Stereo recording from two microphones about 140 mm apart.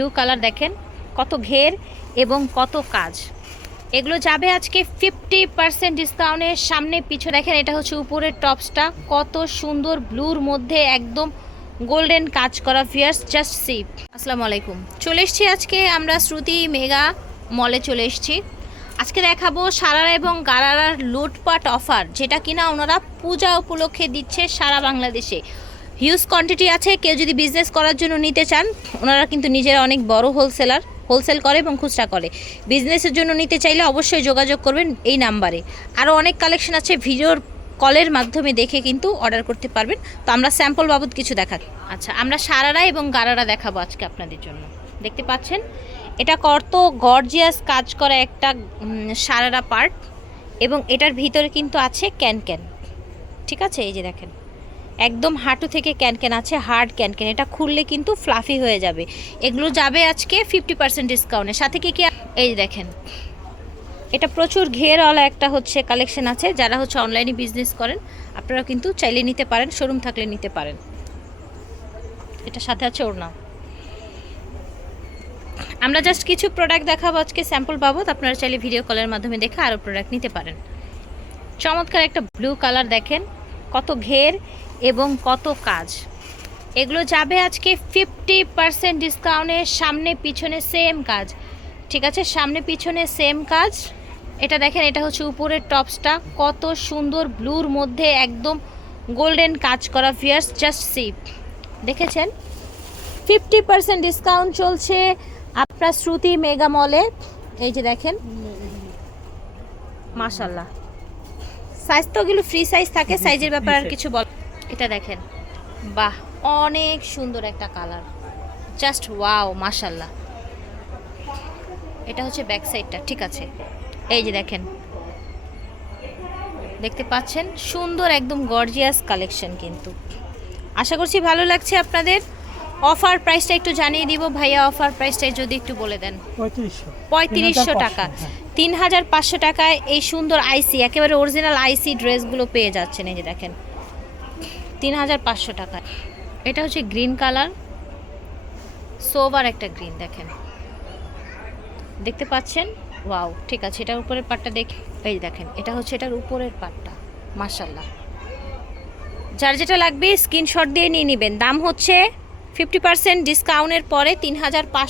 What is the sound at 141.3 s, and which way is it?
A woman's voice, 10° right (ahead or behind).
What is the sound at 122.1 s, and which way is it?
A woman's voice, 5° left (ahead or behind).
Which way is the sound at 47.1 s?
5° right (ahead or behind).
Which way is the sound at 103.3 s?
30° left (ahead or behind).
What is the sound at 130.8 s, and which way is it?
A woman's voice, 5° right (ahead or behind).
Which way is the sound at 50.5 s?
10° right (ahead or behind).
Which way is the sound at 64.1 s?
15° right (ahead or behind).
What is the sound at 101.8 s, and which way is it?
A woman's voice, 10° left (ahead or behind).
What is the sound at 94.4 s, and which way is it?
Speech, centre (ahead or behind).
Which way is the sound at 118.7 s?
Centre (ahead or behind).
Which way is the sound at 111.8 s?
15° left (ahead or behind).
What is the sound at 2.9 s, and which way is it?
A woman's voice, centre (ahead or behind).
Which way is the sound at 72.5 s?
Centre (ahead or behind).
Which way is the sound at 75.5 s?
5° right (ahead or behind).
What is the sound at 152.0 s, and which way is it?
A woman's voice, 15° left (ahead or behind).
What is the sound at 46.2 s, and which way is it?
Speech, 5° right (ahead or behind).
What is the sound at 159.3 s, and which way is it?
A woman's voice, centre (ahead or behind).